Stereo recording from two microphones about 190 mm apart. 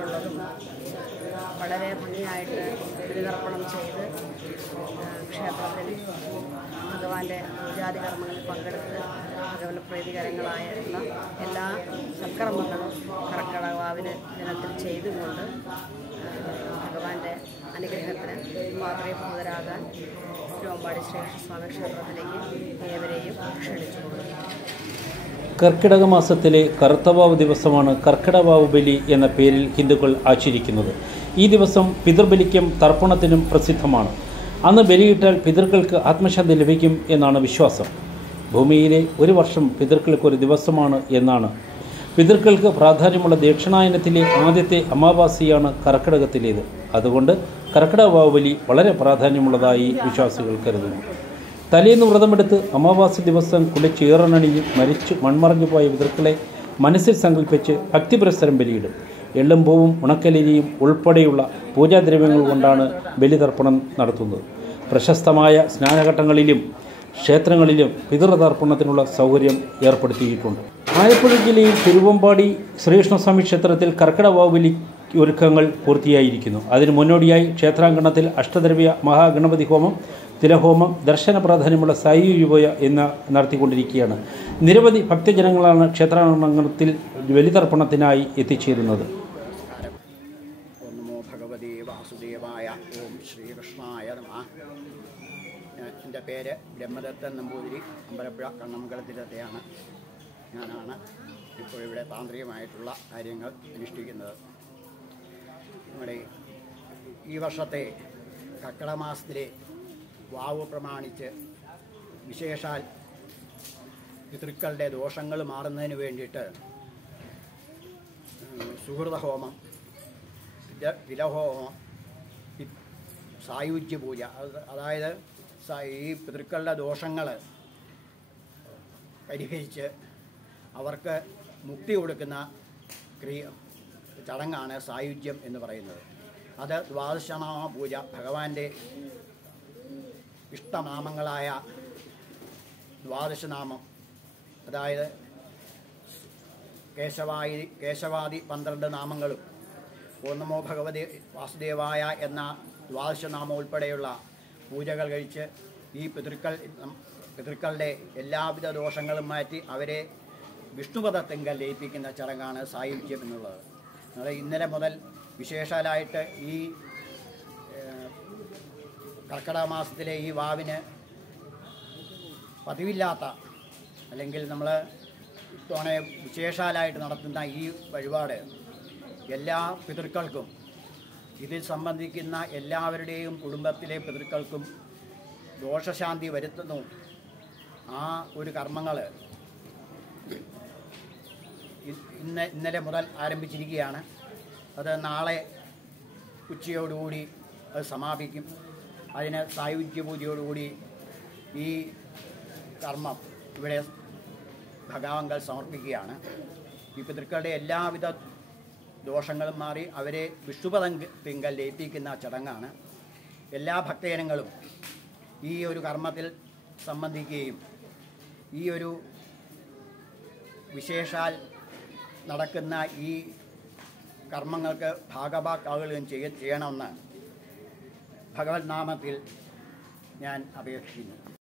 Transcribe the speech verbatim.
വളരെ ഭംഗിയായിട്ട് ബലിതർപ്പണം ചെയ്ത് ക്ഷേത്രത്തിൽ ഭഗവാന്റെ പൂജാതി കർമ്മങ്ങളിൽ പങ്കെടുത്ത് അതുപോലെ പ്രീതികരങ്ങളായിട്ടുള്ള എല്ലാ സൽക്കർമ്മങ്ങളും കർക്കിടക വാവിന് ദിനത്തിൽ ചെയ്തുകൊണ്ട് ഭഗവാന്റെ അനുഗ്രഹത്തിന് പാത്രീഭൂതരാകാൻ തിരുവമ്പാടി ശ്രീകൃഷ്ണസ്വാമി ക്ഷേത്രത്തിലേക്ക് ഏവരെയും ക്ഷണിച്ചു. കർക്കിടക മാസത്തിലെ കറുത്തവാവ് ദിവസമാണ് കർക്കിടവാവ് ബലി എന്ന പേരിൽ ഹിന്ദുക്കൾ ആചരിക്കുന്നത്. ഈ ദിവസം പിതൃബലിക്കും തർപ്പണത്തിനും പ്രസിദ്ധമാണ്. അന്ന് ബലിയിട്ടാൽ പിതൃക്കൾക്ക് ആത്മശാന്തി ലഭിക്കും എന്നാണ് വിശ്വാസം. ഭൂമിയിലെ ഒരു വർഷം പിതൃക്കൾക്ക് ഒരു ദിവസമാണ് എന്നാണ്. പിതൃക്കൾക്ക് പ്രാധാന്യമുള്ള ദക്ഷിണായനത്തിലെ ആദ്യത്തെ അമാവാസിയാണ് കർക്കിടകത്തിലേത്. അതുകൊണ്ട് കർക്കിടവാവ് ബലി വളരെ പ്രാധാന്യമുള്ളതായി വിശ്വാസികൾ കരുതുന്നു. തലേന്ന് വ്രതമെടുത്ത് അമാവാസി ദിവസം കുളിച്ചേറണണിഞ്ഞ് മരിച്ചു മൺമറഞ്ഞു പോയ പിതൃക്കളെ മനസ്സിൽ സങ്കല്പിച്ച് ഭക്തിപുരസ്സരം ബലിയിടും. എള്ളും പൂവും ഉണക്കലരിയും ഉൾപ്പെടെയുള്ള പൂജാദ്രവ്യങ്ങൾ കൊണ്ടാണ് ബലിതർപ്പണം നടത്തുന്നത്. പ്രശസ്തമായ സ്നാനഘട്ടങ്ങളിലും ക്ഷേത്രങ്ങളിലും പിതൃതർപ്പണത്തിനുള്ള സൗകര്യം ഏർപ്പെടുത്തിയിട്ടുണ്ട്. ആലപ്പുഴ ജില്ലയിൽ തിരുവമ്പാടി ശ്രീകൃഷ്ണസ്വാമി ക്ഷേത്രത്തിൽ കർക്കിടവാവ് ബലി ഒരുക്കങ്ങൾ പൂർത്തിയായിരിക്കുന്നു. അതിന് മുന്നോടിയായി ക്ഷേത്രാങ്കണത്തിൽ അഷ്ടദ്രവ്യ മഹാഗണപതി ഹോമം, തിലഹോമം, ദർശന പ്രാധാന്യമുള്ള സായുജ്യോപയ എന്ന നടത്തിക്കൊണ്ടിരിക്കുകയാണ്. നിരവധി ഭക്തജനങ്ങളാണ് ക്ഷേത്രാങ്കണത്തിൽ ബലിതർപ്പണത്തിനായി എത്തിച്ചേരുന്നത്. നമോ ഭഗവതേ വാസുദേവായ. ഓം ശ്രീകൃഷ്ണായ നമഃ. എൻ്റെ പേര് ബ്രഹ്മദത്തൻ നമ്പൂതിരി, അമ്പലപ്പുഴ കണ്ണമംഗലത്തിലെത്തെയാണ്. ഞാനാണ് ഇപ്പോൾ ഇവിടെ താന്ത്രികമായിട്ടുള്ള കാര്യങ്ങൾ അനുഷ്ഠിക്കുന്നത്. നമ്മുടെ ഈ വർഷത്തെ കർക്കിടക മാസത്തിലെ വാവ് പ്രമാണിച്ച് വിശേഷാൽ പിതൃക്കളുടെ ദോഷങ്ങൾ മാറുന്നതിന് വേണ്ടിയിട്ട് സുഹൃതഹോമം, വിലഹോമം, സായുജ്യ പൂജ, അതായത് ഈ പിതൃക്കളുടെ ദോഷങ്ങൾ പരിഹരിച്ച് അവർക്ക് മുക്തി കൊടുക്കുന്ന ക്രിയ ചടങ്ങാണ് സായുജ്യം എന്ന് പറയുന്നത്. അത് ദ്വാദശനാമ പൂജ, ഭഗവാന്റെ ഇഷ്ടനാമങ്ങളായ ദ്വാദശനാമം, അതായത് കേശവായി കേശവാദി പന്ത്രണ്ട് നാമങ്ങളും ഓം നമോ ഭഗവതി വാസുദേവായ എന്ന ദ്വാദശനാമം ഉൾപ്പെടെയുള്ള പൂജകൾ കഴിച്ച് ഈ പിതൃക്കൾ പിതൃക്കളുടെ എല്ലാവിധ ദോഷങ്ങളും മാറ്റി അവരെ വിഷ്ണുപദത്തിങ്കൽ ലയിപ്പിക്കുന്ന ചടങ്ങാണ് സായുജ്യം എന്നുള്ളത്. ഇന്നലെ മുതൽ വിശേഷാലായിട്ട് ഈ കർക്കിടക മാസത്തിലെ ഈ വാവിന് പതിവില്ലാത്ത അല്ലെങ്കിൽ നമ്മൾ ഇത്തവണ വിശേഷാലായിട്ട് നടത്തുന്ന ഈ വഴിപാട് എല്ലാ പിതൃക്കൾക്കും, ഇതിൽ സംബന്ധിക്കുന്ന എല്ലാവരുടെയും കുടുംബത്തിലെ പിതൃക്കൾക്കും ദോഷശാന്തി വരുത്തുന്നു. ആ ഒരു കർമ്മങ്ങൾ ഇന്ന് ഇന്നലെ മുതൽ ആരംഭിച്ചിരിക്കുകയാണ്. അത് നാളെ ഉച്ചയോടുകൂടി അത് സമാപിക്കും. അതിന് സായുജ്യ പൂജയോടുകൂടി ഈ കർമ്മം ഇവിടെ ഭഗവാങ്കൽ സമർപ്പിക്കുകയാണ്. ഈ പിതൃക്കളുടെ എല്ലാവിധ ദോഷങ്ങളും മാറി അവരെ വിഷ്ണുപദത്തിങ്കൽ ലയിപ്പിക്കുന്ന ചടങ്ങാണ്. എല്ലാ ഭക്തജനങ്ങളും ഈ ഒരു കർമ്മത്തിൽ സംബന്ധിക്കുകയും ഈ ഒരു വിശേഷാൽ നടക്കുന്ന ഈ കർമ്മങ്ങൾക്ക് ഭാഗഭാക്കാവുകയും ചെയ്യ ചെയ്യണമെന്ന് ഭഗവത് നാമത്തിൽ ഞാൻ അപേക്ഷിക്കുന്നു.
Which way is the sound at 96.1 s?
Centre (ahead or behind).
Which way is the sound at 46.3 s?
25° right (ahead or behind).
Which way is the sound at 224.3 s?
Centre (ahead or behind).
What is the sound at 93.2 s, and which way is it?
Speech, 5° right (ahead or behind).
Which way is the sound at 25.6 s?
20° right (ahead or behind).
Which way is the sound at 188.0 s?
Centre (ahead or behind).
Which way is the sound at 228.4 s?
5° left (ahead or behind).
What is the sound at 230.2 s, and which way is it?
A man's voice, 5° left (ahead or behind).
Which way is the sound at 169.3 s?
Centre (ahead or behind).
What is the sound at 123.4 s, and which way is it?
A man's voice, centre (ahead or behind).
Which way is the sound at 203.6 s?
Centre (ahead or behind).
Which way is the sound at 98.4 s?
Centre (ahead or behind).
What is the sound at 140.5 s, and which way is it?
A man's voice, centre (ahead or behind).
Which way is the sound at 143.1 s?
Centre (ahead or behind).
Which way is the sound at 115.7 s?
Centre (ahead or behind).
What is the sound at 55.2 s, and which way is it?
Speech, 25° right (ahead or behind).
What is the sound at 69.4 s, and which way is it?
Speech, 25° right (ahead or behind).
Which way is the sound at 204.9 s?
Centre (ahead or behind).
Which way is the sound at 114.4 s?
Centre (ahead or behind).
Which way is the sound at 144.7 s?
Centre (ahead or behind).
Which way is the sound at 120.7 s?
Centre (ahead or behind).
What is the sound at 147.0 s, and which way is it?
A man's voice, 10° left (ahead or behind).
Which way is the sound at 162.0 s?
Centre (ahead or behind).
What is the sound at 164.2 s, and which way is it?
A man's voice, centre (ahead or behind).